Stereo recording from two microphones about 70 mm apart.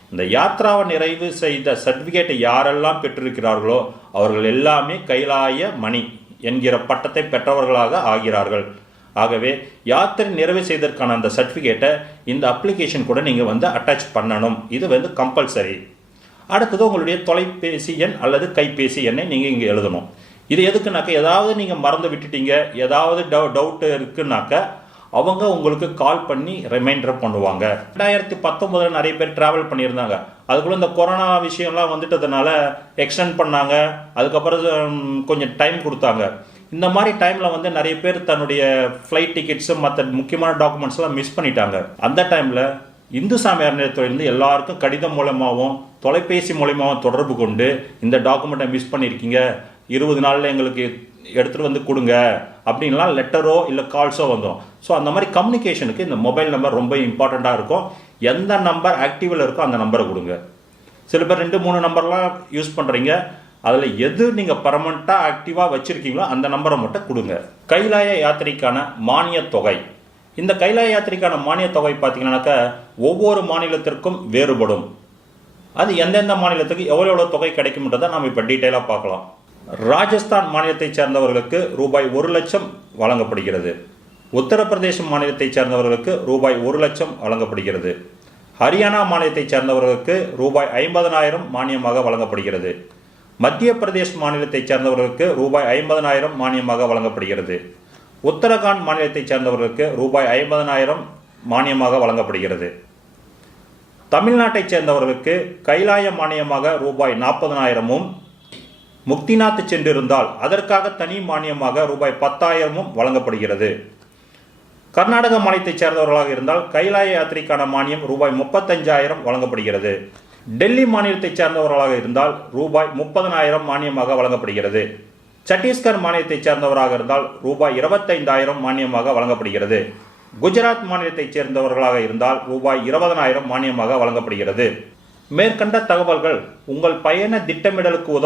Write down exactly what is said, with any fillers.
இந்த யாத்ராவை நிறைவு செய்த சர்டிஃபிகேட்டை யாரெல்லாம் பெற்றிருக்கிறார்களோ அவர்கள் எல்லாமே கைலாய மணி என்கிற பட்டத்தை பெற்றவர்களாக ஆகிறார்கள். ஆகவே யாத்திரை நிறைவு செய்ததற்கான அந்த சர்டிஃபிகேட்டை இந்த அப்ளிகேஷன் கூட நீங்கள் வந்து அட்டாச் பண்ணணும். இது வந்து கம்பல்சரி. அடுத்தது உங்களுடைய தொலைபேசி எண் அல்லது கைபேசி எண்ணை நீங்கள் இங்கே எழுதணும். இது எதுக்குனாக்க ஏதாவது நீங்கள் மறந்து விட்டுட்டீங்க, ஏதாவது டவு டவுட்டு இருக்குன்னாக்க அவங்க உங்களுக்கு கால் பண்ணி ரிமைண்டர் பண்ணுவாங்க. ரெண்டாயிரத்தி பத்தொன்பதுல நிறைய பேர் டிராவல் பண்ணியிருந்தாங்க. அதுக்குள்ள இந்த கொரோனா விஷயம்லாம் வந்துட்டதுனால எக்ஸ்டெண்ட் பண்ணாங்க. அதுக்கப்புறம் கொஞ்சம் டைம் கொடுத்தாங்க. இந்த மாதிரி டைமில் வந்து நிறைய பேர் தன்னுடைய ஃப்ளைட் டிக்கெட்ஸு மற்ற முக்கியமான டாக்குமெண்ட்ஸ்லாம் மிஸ் பண்ணிட்டாங்க. அந்த டைமில் இந்து சமய அறநிலையத்துறையிலிருந்து எல்லாருக்கும் கடிதம் மூலமாகவும் தொலைபேசி மூலமாகவும் தொடர்பு கொண்டு இந்த டாக்குமெண்ட்டை மிஸ் பண்ணியிருக்கீங்க, இருபது நாளில் எங்களுக்கு எடுத்துகிட்டு வந்து கொடுங்க அப்படின்லாம் லெட்டரோ இல்லை கால்ஸோ வந்தோம். ஸோ அந்த மாதிரி கம்யூனிகேஷனுக்கு இந்த மொபைல் நம்பர் ரொம்ப இம்பார்ட்டண்ட்டாக இருக்கும். எந்த நம்பர் ஆக்டிவில் இருக்கோ அந்த நம்பரை கொடுங்க. சில பேர் ரெண்டு மூணு நம்பர்லாம் யூஸ் பண்ணுறீங்க. அதில் எது நீங்கள் பர்மனெண்ட்டாக ஆக்டிவாக வச்சுருக்கீங்களோ அந்த நம்பரை மட்டும் கொடுங்க. கைலாய யாத்திரைக்கான மானிய தொகை. இந்த கைலாய யாத்திரைக்கான மானிய தொகை பார்த்தீங்கன்னாக்கா ஒவ்வொரு மாநிலத்திற்கும் வேறுபடும். அது எந்தெந்த மாநிலத்துக்கு எவ்வளோ எவ்வளோ தொகை கிடைக்கும்ன்றதை நாம் இப்போ டீட்டெயிலாக பார்க்கலாம். ராஜஸ்தான் மாநிலத்தை சேர்ந்தவர்களுக்கு ரூபாய் ஒரு லட்சம் வழங்கப்படுகிறது. உத்தரப்பிரதேச மாநிலத்தை சேர்ந்தவர்களுக்கு ரூபாய் ஒரு லட்சம் வழங்கப்படுகிறது. ஹரியானா மாநிலத்தை சேர்ந்தவர்களுக்கு ரூபாய் ஐம்பதனாயிரம் மானியமாக வழங்கப்படுகிறது. மத்திய பிரதேச மாநிலத்தை சேர்ந்தவர்களுக்கு ரூபாய் ஐம்பதனாயிரம் மானியமாக வழங்கப்படுகிறது. உத்தரகாண்ட் மாநிலத்தை சேர்ந்தவர்களுக்கு ரூபாய் ஐம்பதனாயிரம் மானியமாக வழங்கப்படுகிறது. தமிழ்நாட்டை சேர்ந்தவர்களுக்கு கைலாய மானியமாக ரூபாய் நாற்பதனாயிரமும், முக்திநாத் சென்றிருந்தால் அதற்காக தனி மானியமாக ரூபாய் பத்தாயிரமும் வழங்கப்படுகிறது. கர்நாடக மாநிலத்தை சேர்ந்தவர்களாக இருந்தால் கைலாய யாத்திரைக்கான மானியம் ரூபாய் முப்பத்தஞ்சாயிரம் வழங்கப்படுகிறது. டெல்லி மாநிலத்தை சேர்ந்தவர்களாக இருந்தால் ரூபாய் முப்பதனாயிரம் மானியமாக வழங்கப்படுகிறது. சத்தீஸ்கர் மாநிலத்தை சேர்ந்தவராக இருந்தால் ரூபாய் இருபத்தைந்தாயிரம் மானியமாக வழங்கப்படுகிறது. குஜராத் மாநிலத்தை சேர்ந்தவர்களாக இருந்தால் ரூபாய் இருபதனாயிரம் மானியமாக வழங்கப்படுகிறது. மேற்கண்ட தகவல்கள் உங்கள் பயண திட்டமிடலுக்கு உதவும்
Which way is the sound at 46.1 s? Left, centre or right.
Centre.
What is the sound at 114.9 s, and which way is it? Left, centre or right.
A man's voice, centre.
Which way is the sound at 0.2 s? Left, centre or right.
Centre.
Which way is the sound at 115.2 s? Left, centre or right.
Centre.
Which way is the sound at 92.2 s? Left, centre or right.
Centre.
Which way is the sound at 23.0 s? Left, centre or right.
Centre.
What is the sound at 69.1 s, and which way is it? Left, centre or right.
A man's voice, centre.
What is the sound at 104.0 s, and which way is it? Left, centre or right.
A man's voice, centre.